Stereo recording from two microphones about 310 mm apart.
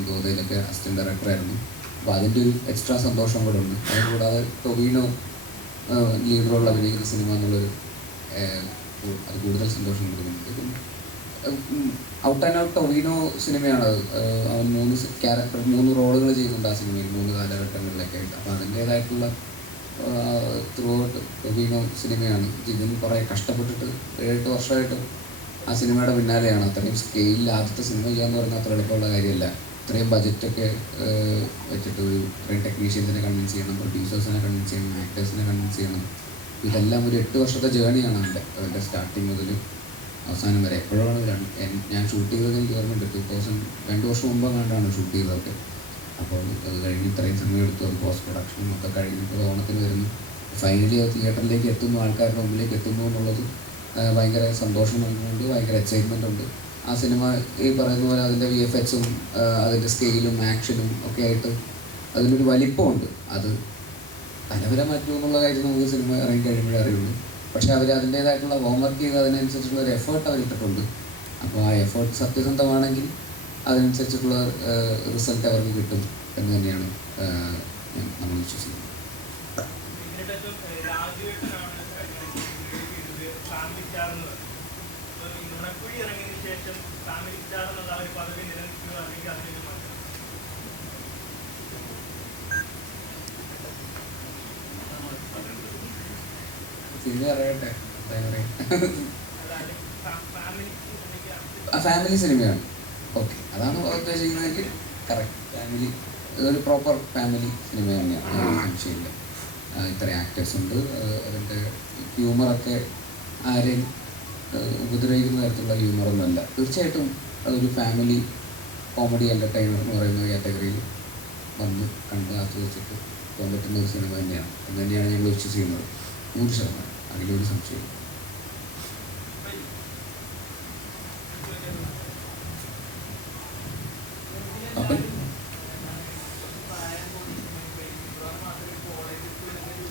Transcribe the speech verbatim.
ഗോവയിലൊക്കെ assistant ഡയറക്ടറായിരുന്നു. അപ്പോൾ അതിൻ്റെ ഒരു എക്സ്ട്രാ സന്തോഷം കൂടെ ഉണ്ട്. അതുകൂടാതെ ടൊവിനോ ലീഡ് റോളിൽ അഭിനയിക്കുന്ന സിനിമ എന്നുള്ളൊരു അത് കൂടുതൽ സന്തോഷം കൊടുക്കുന്നുണ്ട്. ഔട്ട് ആൻഡ് ഔട്ട് ടൊവിനോ സിനിമയാണ്. അവൻ മൂന്ന് ക്യാരക്ടർ മൂന്ന് റോളുകൾ ചെയ്യുന്നുണ്ട് ആ സിനിമയിൽ മൂന്ന് കാലഘട്ടങ്ങളിലൊക്കെ ആയിട്ട്. അപ്പോൾ അതിൻ്റേതായിട്ടുള്ള ത്രൂ ഔട്ട് ടൊവിനോ സിനിമയാണ്. ജിതിൻ കുറേ കഷ്ടപ്പെട്ടിട്ട് ഏഴെട്ട് വർഷമായിട്ട് ആ സിനിമയുടെ പിന്നാലെയാണ്. അത്രയും സ്കെയിലിൽ ആദ്യത്തെ സിനിമ ചെയ്യാന്ന് പറഞ്ഞാൽ അത്ര എളുപ്പമുള്ള കാര്യമല്ല. ഇത്രയും ബജറ്റൊക്കെ വെച്ചിട്ട് ഒരു ഇത്രയും ടെക്നീഷ്യൻസിനെ കൺവിൻസ് ചെയ്യണം, പ്രൊഡ്യൂസേഴ്സിനെ കൺവിൻസ് ചെയ്യണം, ആക്ടേഴ്സിനെ കൺവിൻസ് ചെയ്യണം. ഇതെല്ലാം ഒരു എട്ട് വർഷത്തെ ജേണിയാണ് അവൻ്റെ അവൻ്റെ സ്റ്റാർട്ടിങ് മുതൽ അവസാനം വരെ. എപ്പോഴാണ് ഞാൻ ഷൂട്ട് ചെയ്തത് എനിക്ക് ഓർമ്മയുണ്ട്. ടൂ തൗസൻഡ് രണ്ട് വർഷം മുമ്പ് കണ്ടാണ് ഷൂട്ട് ചെയ്തതൊക്കെ. അപ്പോൾ അത് കഴിഞ്ഞ് ഇത്രയും സമയം എടുത്തു. അത് പോസ്റ്റ് പ്രൊഡക്ഷനും ഒക്കെ കഴിഞ്ഞിട്ട് ഓണത്തിന് വരുന്നു, ഫൈനലി അത് തിയേറ്ററിലേക്ക് എത്തുന്നു, ആൾക്കാരുടെ മുമ്പിലേക്ക് എത്തുന്നു എന്നുള്ളത് ഭയങ്കര സന്തോഷം നൽകുന്നുണ്ട്, ഭയങ്കര എക്സൈറ്റ്മെൻ്റ് ഉണ്ട്. ആ സിനിമ ഈ പറയുന്ന പോലെ അതിൻ്റെ വി എഫ് എക്സും അതിൻ്റെ സ്കെയിലും ആക്ഷനും ഒക്കെ ആയിട്ട് അതിനൊരു വലിപ്പമുണ്ട്. അത് തലവര മാറ്റുമോ എന്നുള്ള കാര്യം നമുക്ക് സിനിമ ഇറങ്ങി കഴിയുമ്പോഴേ അറിയുള്ളൂ. പക്ഷേ അവർ അതിൻ്റേതായിട്ടുള്ള ഹോംവർക്ക് ചെയ്ത് അതിനനുസരിച്ചുള്ള ഒരു എഫേർട്ട് അവരിട്ടിട്ടുണ്ട്. അപ്പോൾ ആ എഫേർട്ട് സത്യസന്ധമാണെങ്കിൽ അതിനനുസരിച്ചിട്ടുള്ള റിസൾട്ട് അവർക്ക് കിട്ടും എന്ന് തന്നെയാണ് നമ്മൾ വിശ്വസിക്കുന്നത്. സിനിമ അറിയട്ടെ, ഫാമിലി സിനിമയാണ്. ഓക്കെ, അതാണ് ഉദ്ദേശിക്കുന്നതെങ്കിൽ കറക്റ്റ് ഫാമിലി, ഇതൊരു പ്രോപ്പർ ഫാമിലി സിനിമ തന്നെയാണ്, സംശയമില്ല. ഇത്രയും ആക്ടേഴ്സ് ഉണ്ട്, അതിൻ്റെ ഹ്യൂമറൊക്കെ ആരെയും ഉപദ്രവിക്കുന്ന തരത്തിലുള്ള ഹ്യൂമറൊന്നുമല്ല. തീർച്ചയായിട്ടും അതൊരു ഫാമിലി കോമഡി എൻ്റർടൈനർ എന്ന് പറയുന്ന കാറ്റഗറിയിൽ വന്ന് കണ്ട് ആസ്വദിച്ചിട്ട് പോകാൻ പറ്റുന്ന ഒരു സിനിമ തന്നെയാണ് എന്ന് തന്നെയാണ് ഞങ്ങൾ വിശ്വസിക്കുന്നത്. നൂറ് ശതമാനം അതിലൊരു സംശയം. അപ്പം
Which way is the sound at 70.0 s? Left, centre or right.
Centre.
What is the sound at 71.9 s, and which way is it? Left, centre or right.
Speech, centre.